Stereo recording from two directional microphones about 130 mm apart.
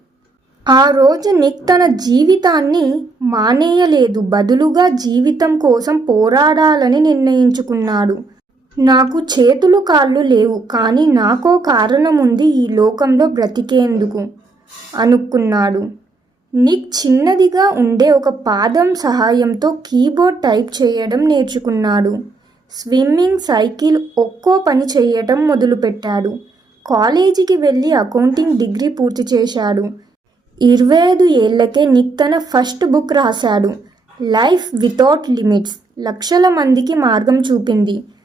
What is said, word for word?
ఆ రోజు నిక్ తన జీవితాన్ని మానేయలేదు, బదులుగా జీవితం కోసం పోరాడాలని నిర్ణయించుకున్నాడు. నాకు చేతులు కాళ్ళు లేవు, కానీ నాకో కారణం ఉంది ఈ లోకంలో బ్రతికేందుకు అనుకున్నాడు. నిక్ చిన్నదిగా ఉండే ఒక పాదం సహాయంతో కీబోర్డ్ టైప్ చేయడం నేర్చుకున్నాడు. స్విమ్మింగ్, సైకిల్, ఒక్కో పని చేయటం మొదలుపెట్టాడు. కాలేజీకి వెళ్ళి అకౌంటింగ్ డిగ్రీ పూర్తి చేశాడు. ఇరవై ఐదు ఏళ్లకే నిక్ తన ఫస్ట్ బుక్ రాశాడు, లైఫ్ వితౌట్ లిమిట్స్. లక్షల మందికి మార్గం చూపింది.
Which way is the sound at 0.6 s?
30° right (ahead or behind).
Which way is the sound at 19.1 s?
30° right (ahead or behind).